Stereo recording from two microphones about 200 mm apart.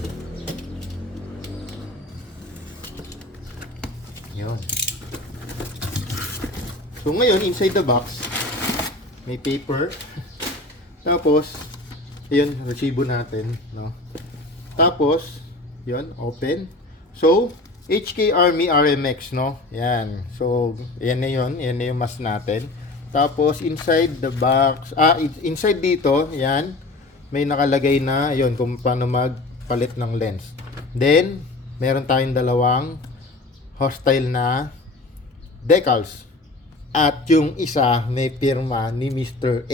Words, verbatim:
Yun. So ngayon, inside the box, may paper. Tapos, yun, resibo natin, no? Tapos, yun, open. So, H K Army R M X, no? Yan. So, yan na yun. Yan na yung mask natin. Tapos, inside the box, ah, inside dito, yan, may nakalagay na, yun, kung paano magpalit ng lens. Then, meron tayong dalawang hostile na decals. At yung isa, may pirma ni Mister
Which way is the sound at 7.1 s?
45° left (ahead or behind).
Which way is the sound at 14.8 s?
50° left (ahead or behind).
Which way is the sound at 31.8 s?
40° left (ahead or behind).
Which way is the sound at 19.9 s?
45° left (ahead or behind).